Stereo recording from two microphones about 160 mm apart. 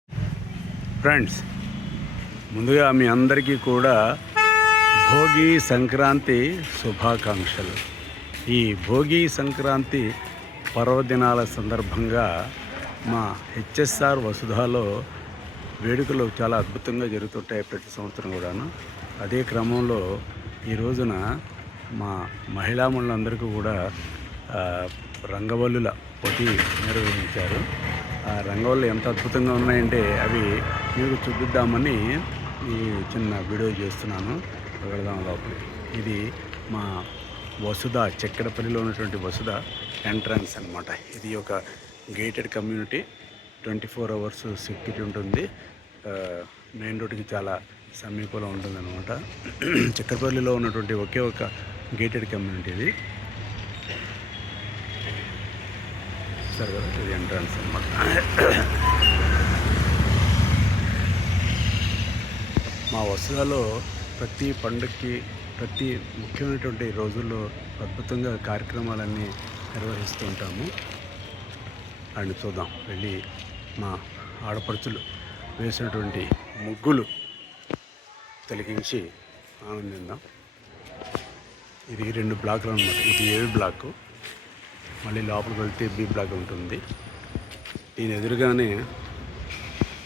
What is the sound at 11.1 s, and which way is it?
Speech, centre (ahead or behind).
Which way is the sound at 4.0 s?
10° right (ahead or behind).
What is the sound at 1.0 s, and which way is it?
Speech, 10° right (ahead or behind).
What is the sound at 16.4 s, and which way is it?
Speech, centre (ahead or behind).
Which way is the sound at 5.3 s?
15° right (ahead or behind).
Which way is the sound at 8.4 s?
15° right (ahead or behind).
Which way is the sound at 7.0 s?
5° left (ahead or behind).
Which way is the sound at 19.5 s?
5° left (ahead or behind).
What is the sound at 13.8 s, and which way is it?
Speech, 15° right (ahead or behind).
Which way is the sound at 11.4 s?
15° right (ahead or behind).